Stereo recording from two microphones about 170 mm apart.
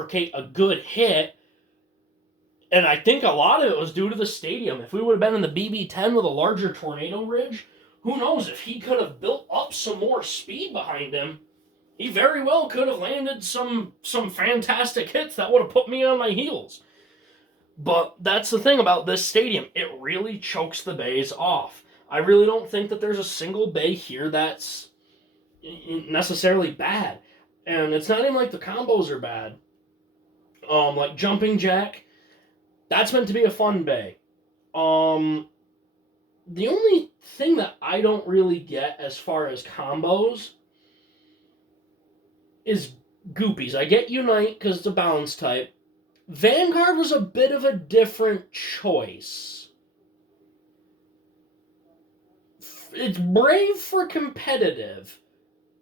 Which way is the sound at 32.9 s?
60° left (ahead or behind).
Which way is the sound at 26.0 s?
60° left (ahead or behind).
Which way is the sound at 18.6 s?
5° left (ahead or behind).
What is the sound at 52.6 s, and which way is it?
A man's voice, 60° left (ahead or behind).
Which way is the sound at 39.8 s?
60° left (ahead or behind).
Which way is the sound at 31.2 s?
60° left (ahead or behind).